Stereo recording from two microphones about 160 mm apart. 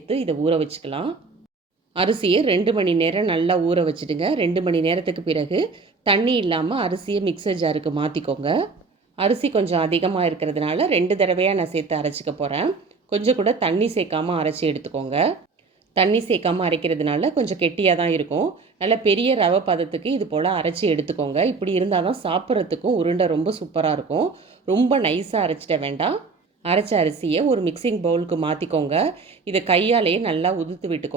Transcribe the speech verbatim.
இதை ஊற வச்சுக்கலாம். அரிசியை ரெண்டு மணி நேரம் நல்லா ஊற வச்சுடுங்க. ரெண்டு மணி நேரத்துக்கு பிறகு தண்ணி இல்லாமல் அரிசியை மிக்சர் ஜாருக்கு மாற்றிக்கோங்க. அரிசி கொஞ்சம் அதிகமாக இருக்கிறதுனால ரெண்டு தடவையாக நான் சேர்த்து அரைச்சிக்க போகிறேன். கொஞ்சம் கூட தண்ணி சேர்க்காமல் அரைச்சி எடுத்துக்கோங்க. தண்ணி சேர்க்காமல் அரைக்கிறதுனால கொஞ்சம் கெட்டியாக தான் இருக்கும். நல்ல பெரிய ரவை பதத்துக்கு இது போல் அரைச்சி எடுத்துக்கோங்க. இப்படி இருந்தால் தான் சாப்பிட்றதுக்கும் உருண்டை ரொம்ப சூப்பராக இருக்கும். ரொம்ப நைஸாக அரைச்சிட வேண்டாம். அரைச்ச அரிசியை ஒரு மிக்சிங் பவுலுக்கு மாற்றிக்கோங்க. இதை கையாலேயே நல்லா உதுத்து விட்டுக்கோங்க.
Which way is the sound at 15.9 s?
35° right (ahead or behind).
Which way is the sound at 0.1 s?
35° right (ahead or behind).